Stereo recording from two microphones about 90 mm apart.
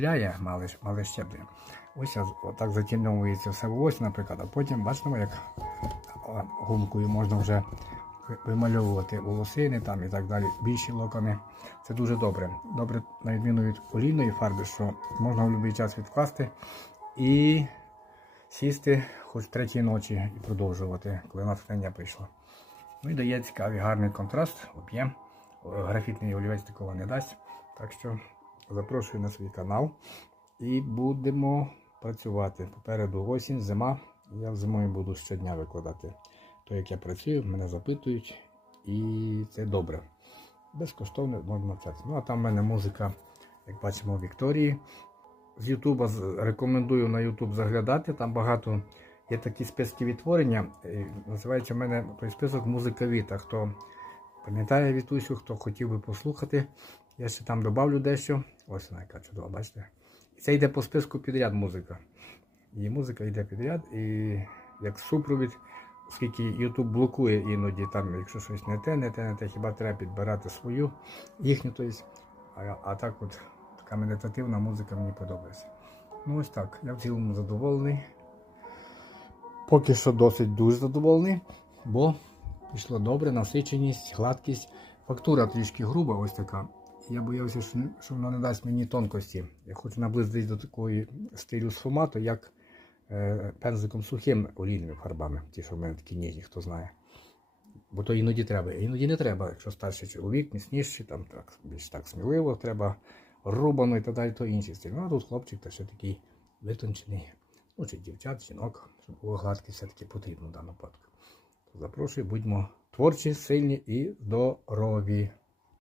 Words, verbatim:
малиш, малиш щеплення. Ось отак затягнується все волосся, наприклад, а потім бачимо, як гумкою можна вже вимальовувати волосини там і так далі, більші локони. Це дуже добре. Добре, на відміну від олійної фарби, що можна в будь-який час відкласти і сісти хоч третій ночі і продовжувати, коли натхнення прийшло. Ну і дає цікавий, гарний контраст, об'єм. Графітний олівець такого не дасть. Так що запрошую на свій канал і будемо працювати. Попереду осінь, зима. Я зимою буду щодня викладати. То, як я працюю, мене запитують, і це добре. Безкоштовно можна навчатися. Ну, а там в мене музика, як бачимо, Вікторії. З Ютуба рекомендую на Ютуб заглядати, там багато є такі списки відтворення. Називається в мене той список «Музика Віта». Хто пам'ятає Вітусю, хто хотів би послухати, я ще там добавлю дещо. Ось вона яка чудова, бачите? І це йде по списку підряд музика. І музика йде підряд, і як супровід, оскільки Ютуб блокує іноді, там, якщо щось не те, не те, не те, хіба треба підбирати свою, їхню, тобто, а, а так от така медитативна музика мені подобається. Ну ось так, я в цілому задоволений. Поки що досить дуже задоволений, бо пішло добре, насиченість, гладкість. Фактура трішки груба, ось така. Я боявся, що, що вона не дасть мені тонкості. Я хочу наблизитись до такої стилю сфумату, як е, пензликом сухим олійними фарбами. Ті, що в мене такі ніжні, хто знає. Бо то іноді треба. Іноді не треба. Якщо старший чоловік, міцніший, там так, більш так сміливо, треба рубано і так далі, то інший стиль. Ну, а тут хлопчик та ще такий витончений. Ну, чи дівчат, жінок, щоб було гладке, все-таки потрібно в даному випадку. Запрошую, будьмо творчі, сильні і здорові.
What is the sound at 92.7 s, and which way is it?
Speech, 40° left (ahead or behind).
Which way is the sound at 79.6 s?
50° left (ahead or behind).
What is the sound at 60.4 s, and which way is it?
Speech, 30° left (ahead or behind).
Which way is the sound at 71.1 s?
45° left (ahead or behind).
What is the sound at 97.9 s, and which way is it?
Speech, 50° left (ahead or behind).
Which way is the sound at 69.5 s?
30° left (ahead or behind).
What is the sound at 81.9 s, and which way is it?
Speech, 70° left (ahead or behind).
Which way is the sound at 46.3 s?
30° left (ahead or behind).